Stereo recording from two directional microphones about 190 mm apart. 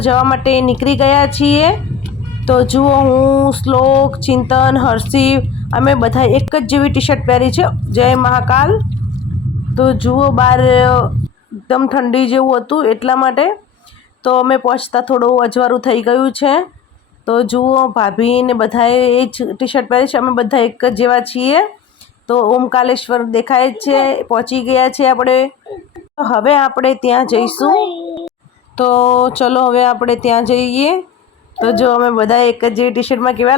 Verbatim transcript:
જવા માટે નીકળી ગયા છીએ। તો જુઓ હું, શ્લોક, ચિંતન, હર્ષિવ અમે બધા એક જ જેવી ટી શર્ટ પહેરી છે, જય મહાકાલ। તો જુઓ બહાર એકદમ ઠંડી જેવું હતું એટલા માટે તો અમે પહોંચતા થોડું અજવાળું થઈ ગયું છે। તો જુઓ ભાભીને બધાએ એ જ ટી શર્ટ પહેરી છે, અમે બધા એક જ જેવા છીએ। તો ઓમકાલેશ્વર દેખાય જ છે, પહોંચી ગયા છે આપણે। હવે આપણે ત્યાં જઈશું। તો ચલો હવે આપણે ત્યાં જઈએ। તો જો અમે બધા એક જ જેવી ટી શર્ટમાં કેવા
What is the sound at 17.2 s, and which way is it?
Speech, 30° left (ahead or behind).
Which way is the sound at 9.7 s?
30° left (ahead or behind).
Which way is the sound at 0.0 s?
30° left (ahead or behind).